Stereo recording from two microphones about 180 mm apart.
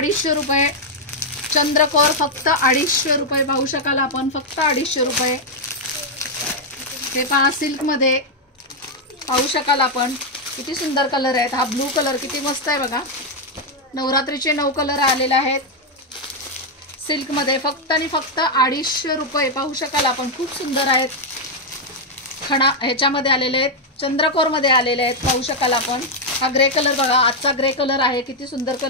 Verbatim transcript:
अडीचशे रुपये. चंद्रकोर फक्त अडीचशे रुपये पाहू शकाल आपण, फक्त अडीचशे रुपये. हे पहा सिल्क मध्ये पाहू शकाल आपण, किती सुंदर कलर आहेत. हा ब्लू कलर किती मस्त आहे बघा. नवरात्रीचे नऊ कलर आलेले आहेत सिल्क मध्ये, फक्त आणि फक्त अडीचशे रुपये पाहू शकाल आपण. खूप सुंदर आहेत. खणा ह्याच्यामध्ये आलेले आहेत, चंद्रकोर मध्ये आलेले आहेत पाहू शकाल आपण. हा ग्रे कलर बघा, आजचा ग्रे कलर आहे, किती सुंदर कलर.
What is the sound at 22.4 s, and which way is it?
A woman's voice, 25° left (ahead or behind).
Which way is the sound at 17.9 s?
25° left (ahead or behind).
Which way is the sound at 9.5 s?
30° left (ahead or behind).